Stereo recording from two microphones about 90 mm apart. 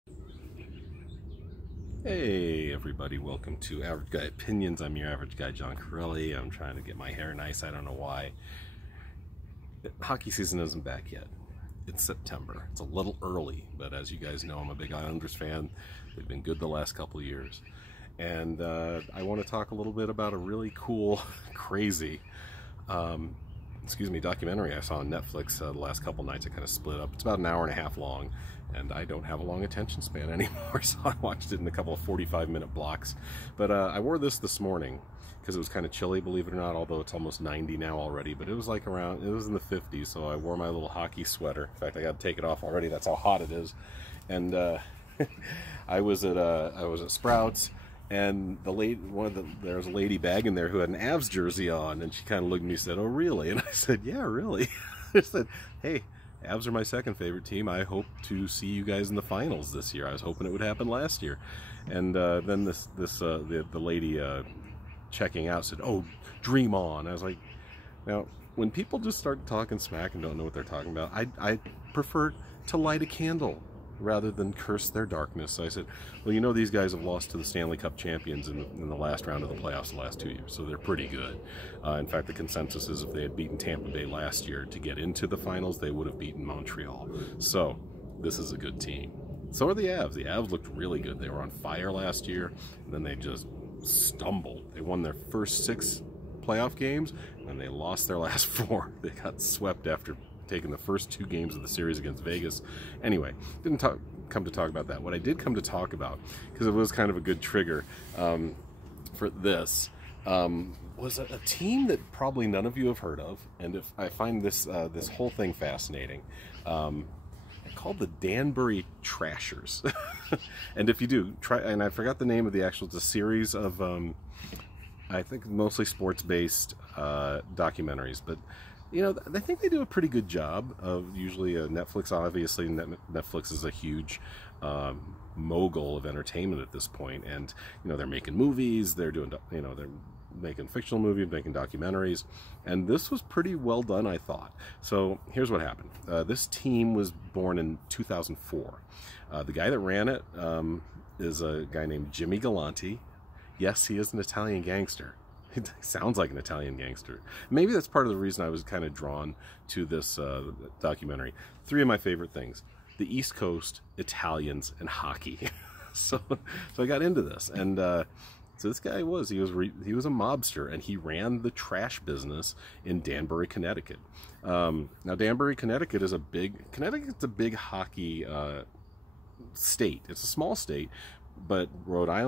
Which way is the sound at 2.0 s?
15° left (ahead or behind).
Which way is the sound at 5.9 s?
5° left (ahead or behind).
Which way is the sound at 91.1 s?
15° left (ahead or behind).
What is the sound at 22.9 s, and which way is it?
Speech, 20° left (ahead or behind).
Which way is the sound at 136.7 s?
15° left (ahead or behind).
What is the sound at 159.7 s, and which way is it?
Speech, 15° left (ahead or behind).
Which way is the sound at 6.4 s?
20° left (ahead or behind).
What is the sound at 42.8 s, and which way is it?
Speech, 30° left (ahead or behind).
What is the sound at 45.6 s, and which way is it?
Speech, 20° left (ahead or behind).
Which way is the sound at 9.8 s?
20° left (ahead or behind).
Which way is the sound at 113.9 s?
15° left (ahead or behind).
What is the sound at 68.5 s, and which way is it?
Speech, 15° left (ahead or behind).